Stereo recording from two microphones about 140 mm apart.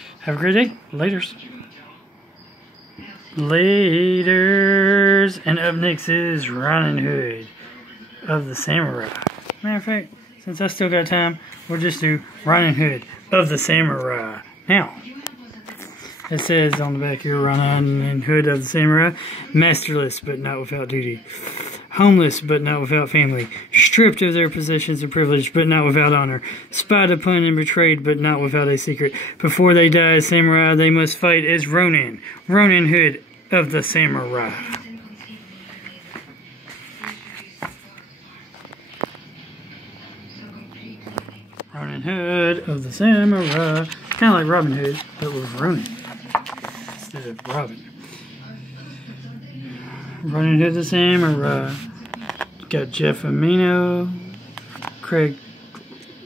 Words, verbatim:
Have a great day. Laters. Laters. And up next is Ronin Hood of the Samurai. Matter of fact, since I still got time, we'll just do Ronin Hood of the Samurai. Now, it says on the back here, Ronin Hood of the Samurai, masterless but not without duty, homeless but not without family, stripped of their possessions and privilege but not without honor, spied upon and betrayed but not without a secret. Before they die as samurai, they must fight as Ronin, Ronin Hood of the Samurai. Ronin Hood of the Samurai. Kind of like Robin Hood, but with Ronin instead of Robin. Ronin Hood of the Samurai. Got Jeff Amino, Craig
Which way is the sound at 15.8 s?
30° left (ahead or behind).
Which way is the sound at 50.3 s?
5° left (ahead or behind).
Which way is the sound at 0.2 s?
Centre (ahead or behind).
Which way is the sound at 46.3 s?
10° left (ahead or behind).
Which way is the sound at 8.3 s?
15° left (ahead or behind).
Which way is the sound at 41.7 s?
5° left (ahead or behind).